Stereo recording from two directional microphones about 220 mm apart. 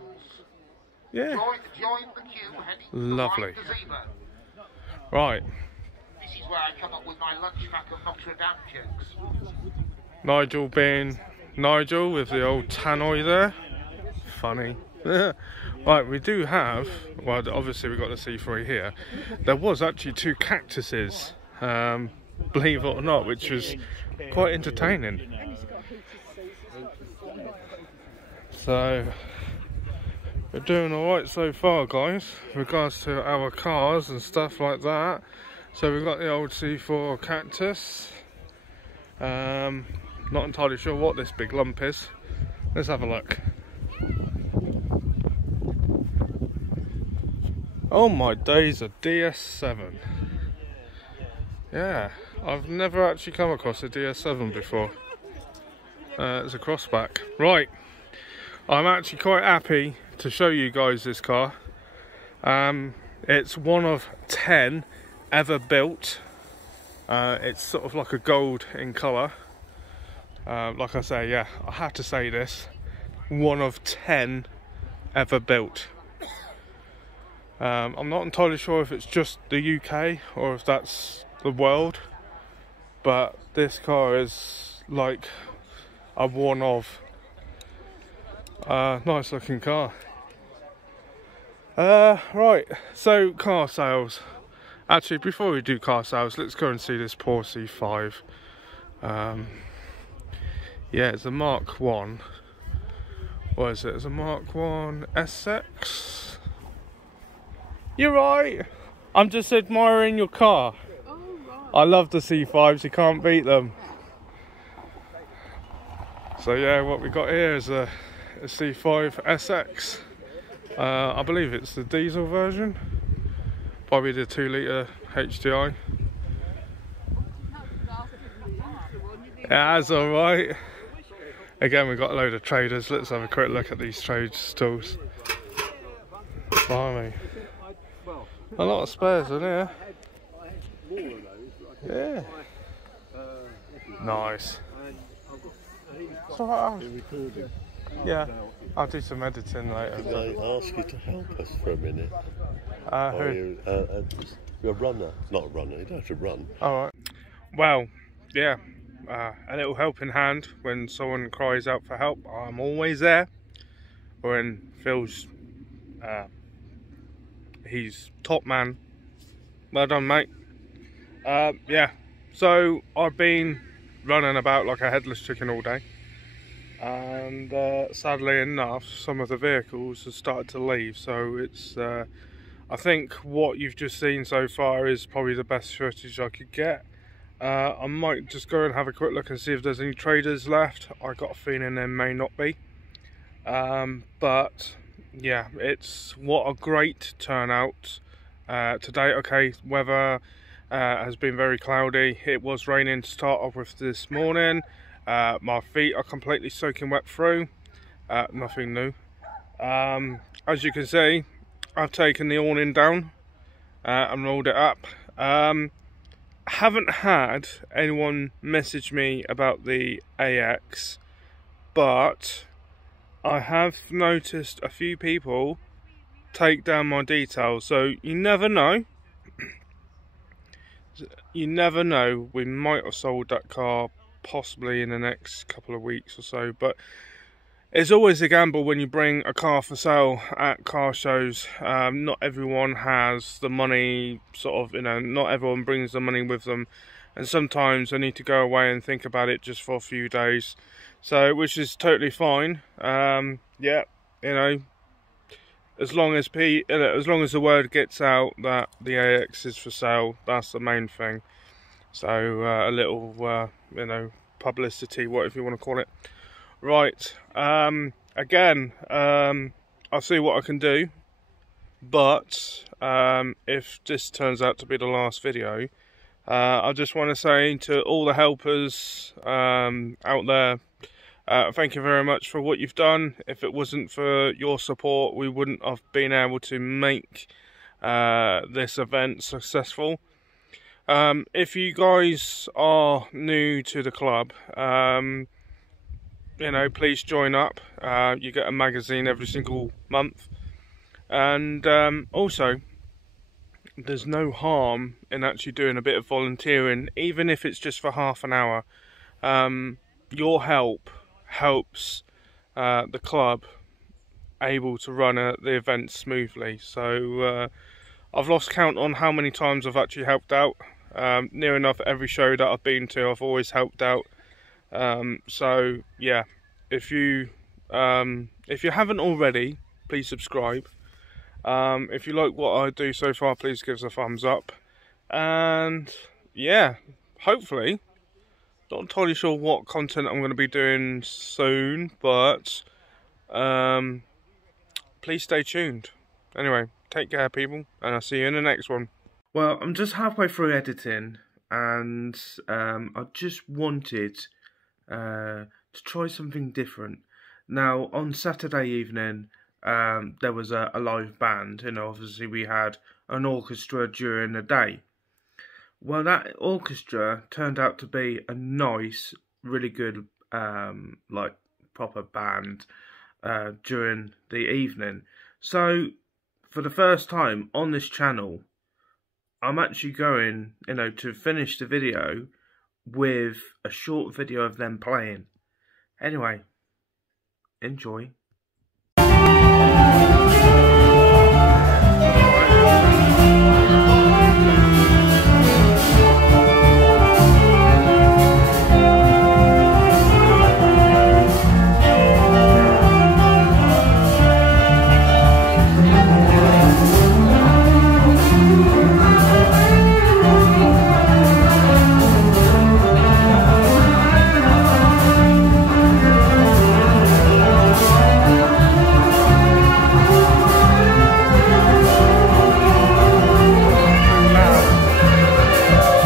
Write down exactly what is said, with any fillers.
Yeah. Join, join the queue heading Lovely. The Zebra. Right. This is where I come up with my lunch pack of Notre Dame jokes. Nigel being Nigel with the old tannoy there. Funny. Right, we do have, well obviously we've got the C three here. There was actually two cactuses, um, believe it or not, which was quite entertaining. So, we're doing alright so far guys, in regards to our cars and stuff like that. So we've got the old C four cactus. Um, not entirely sure what this big lump is. Let's have a look. Oh my days, a D S seven. Yeah, I've never actually come across a D S seven before. Uh, it's a crossback. Right, I'm actually quite happy to show you guys this car. Um, it's one of ten ever built. Uh, it's sort of like a gold in colour. Uh, like I say, yeah, I had to say this. One of ten ever built. Um, I'm not entirely sure if it's just the U K or if that's the world, but this car is like a one of. Uh, nice looking car. Uh, right, so car sales. Actually, before we do car sales, let's go and see this poor C five. Um, yeah, it's a Mark one. What is it? It's a Mark one S X. You're right. I'm just admiring your car. Oh, right. I love the C fives. You can't beat them. So yeah, what we got here is a, a C five S X. Uh, I believe it's the diesel version. Probably the two litre H D I. Yeah, that's alright. Again, we've got a load of traders. Let's have a quick look at these trade stalls. Blimey. A lot of spares in here. Yeah. Nice. So, yeah, I'll do some editing later. Can I ask you to help us for a minute? Uh, who? You, uh, uh, you're a runner. Not a runner, you don't have to run. Alright. Well, yeah. Uh, a little helping hand when someone cries out for help. I'm always there. Or when Phil's... Uh, he's top man. Well done, mate. Uh, yeah, so I've been running about like a headless chicken all day, and uh, sadly enough, some of the vehicles have started to leave. So it's, uh, I think what you've just seen so far is probably the best footage I could get. Uh, I might just go and have a quick look and see if there's any traders left. I got a feeling there may not be, um, but. Yeah, it's what a great turnout uh, today. Okay, weather uh, has been very cloudy. It was raining to start off with this morning. Uh, my feet are completely soaking wet through. Uh, nothing new. Um, as you can see, I've taken the awning down uh, and rolled it up. Um, haven't had anyone message me about the A X, but I have noticed a few people take down my details, so you never know. You never know, we might have sold that car possibly in the next couple of weeks or so, but it's always a gamble when you bring a car for sale at car shows. Um, not everyone has the money, sort of, you know, not everyone brings the money with them, and sometimes I need to go away and think about it just for a few days, so which is totally fine. Um, yeah, you know, as long as P, as long as the word gets out that the A X is for sale, that's the main thing. So uh, a little, uh, you know, publicity, whatever you want to call it. Right. Um, again, um, I'll see what I can do. But um, if this turns out to be the last video, uh, I just want to say to all the helpers um, out there, Uh, thank you very much for what you've done. If it wasn't for your support, we wouldn't have been able to make uh, this event successful. Um, if you guys are new to the club, um, you know, please join up. Uh, you get a magazine every single month. And um, also, there's no harm in actually doing a bit of volunteering, even if it's just for half an hour. Um, your help helps uh, the club able to run uh, the event smoothly. So uh, I've lost count on how many times I've actually helped out. Um, near enough every show that I've been to, I've always helped out. Um, so yeah, if you um, if you haven't already, please subscribe. Um, if you like what I do so far, please give us a thumbs up. And yeah, hopefully, not entirely sure what content I'm going to be doing soon, but um, please stay tuned. Anyway, take care, people, and I'll see you in the next one. Well, I'm just halfway through editing, and um, I just wanted uh, to try something different. Now, on Saturday evening, um, there was a, a live band, and obviously we had an orchestra during the day. Well, that orchestra turned out to be a nice, really good, um, like, proper band uh, during the evening. So, for the first time on this channel, I'm actually going, you know, to finish the video with a short video of them playing. Anyway, enjoy.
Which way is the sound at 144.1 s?
5° right (ahead or behind).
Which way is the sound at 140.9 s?
40° right (ahead or behind).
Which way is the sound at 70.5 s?
Centre (ahead or behind).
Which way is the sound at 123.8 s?
Centre (ahead or behind).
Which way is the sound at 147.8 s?
15° right (ahead or behind).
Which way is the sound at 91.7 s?
15° right (ahead or behind).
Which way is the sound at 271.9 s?
Centre (ahead or behind).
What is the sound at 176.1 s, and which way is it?
Vehicle, 55° left (ahead or behind).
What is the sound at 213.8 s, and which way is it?
Speech, 5° left (ahead or behind).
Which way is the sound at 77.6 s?
Centre (ahead or behind).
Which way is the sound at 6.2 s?
40° left (ahead or behind).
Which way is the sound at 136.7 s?
5° left (ahead or behind).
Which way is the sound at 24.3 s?
5° right (ahead or behind).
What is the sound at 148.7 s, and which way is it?
Speech, 15° right (ahead or behind).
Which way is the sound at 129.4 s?
10° left (ahead or behind).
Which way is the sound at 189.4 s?
Centre (ahead or behind).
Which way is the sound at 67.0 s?
15° left (ahead or behind).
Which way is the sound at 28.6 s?
5° left (ahead or behind).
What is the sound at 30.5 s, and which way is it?
Speech, centre (ahead or behind).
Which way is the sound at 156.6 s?
15° right (ahead or behind).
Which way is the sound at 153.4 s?
40° right (ahead or behind).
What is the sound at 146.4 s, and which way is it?
Speech, 15° right (ahead or behind).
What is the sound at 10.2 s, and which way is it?
A man's voice, centre (ahead or behind).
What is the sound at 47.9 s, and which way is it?
Speech, 15° right (ahead or behind).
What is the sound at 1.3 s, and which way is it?
A man's voice, 40° left (ahead or behind).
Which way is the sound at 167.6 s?
Centre (ahead or behind).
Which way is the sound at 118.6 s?
Centre (ahead or behind).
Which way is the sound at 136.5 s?
10° right (ahead or behind).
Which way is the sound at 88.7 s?
Centre (ahead or behind).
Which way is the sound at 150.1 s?
45° right (ahead or behind).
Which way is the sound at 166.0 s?
5° left (ahead or behind).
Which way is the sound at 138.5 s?
5° right (ahead or behind).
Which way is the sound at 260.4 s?
Centre (ahead or behind).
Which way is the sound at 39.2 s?
10° right (ahead or behind).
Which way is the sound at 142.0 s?
10° right (ahead or behind).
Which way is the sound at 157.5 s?
Centre (ahead or behind).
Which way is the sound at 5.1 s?
Centre (ahead or behind).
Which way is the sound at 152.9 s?
20° right (ahead or behind).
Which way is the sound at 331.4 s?
5° left (ahead or behind).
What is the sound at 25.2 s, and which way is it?
A man's voice, 30° right (ahead or behind).